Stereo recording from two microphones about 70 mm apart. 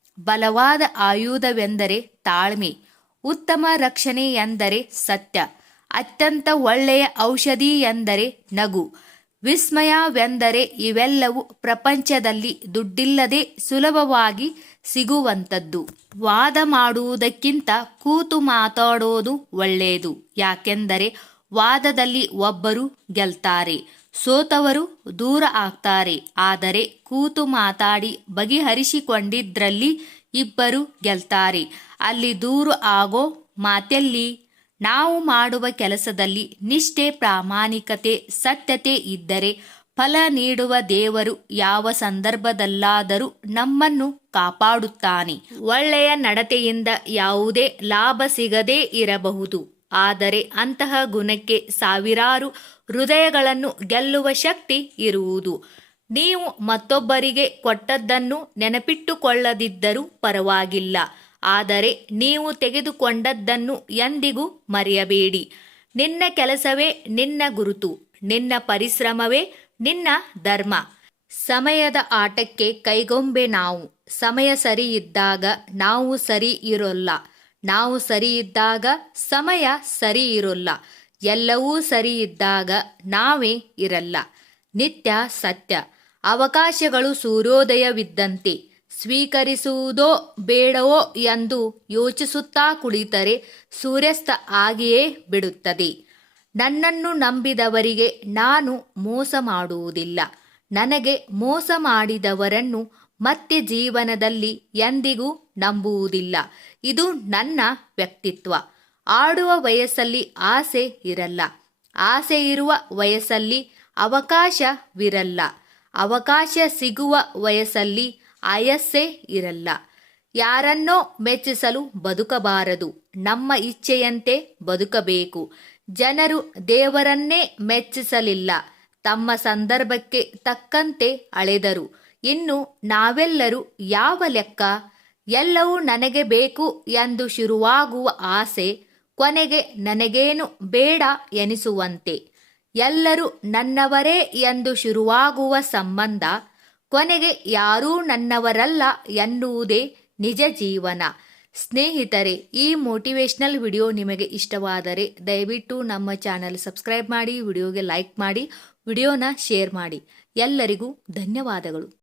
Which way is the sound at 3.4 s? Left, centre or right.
Right.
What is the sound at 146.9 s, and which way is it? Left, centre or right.
Speech, right.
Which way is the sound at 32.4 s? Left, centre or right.
Right.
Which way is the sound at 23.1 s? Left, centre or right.
Right.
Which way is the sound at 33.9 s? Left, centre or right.
Right.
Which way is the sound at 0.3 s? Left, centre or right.
Right.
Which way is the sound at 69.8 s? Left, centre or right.
Right.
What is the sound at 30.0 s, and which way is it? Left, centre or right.
Speech, right.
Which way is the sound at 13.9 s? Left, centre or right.
Centre.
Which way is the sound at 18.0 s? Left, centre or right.
Right.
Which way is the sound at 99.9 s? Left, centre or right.
Right.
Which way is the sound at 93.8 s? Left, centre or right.
Right.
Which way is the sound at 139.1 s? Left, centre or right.
Right.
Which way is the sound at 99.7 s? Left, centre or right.
Right.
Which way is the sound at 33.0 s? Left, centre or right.
Right.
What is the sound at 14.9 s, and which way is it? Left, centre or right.
A woman's voice, right.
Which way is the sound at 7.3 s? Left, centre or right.
Right.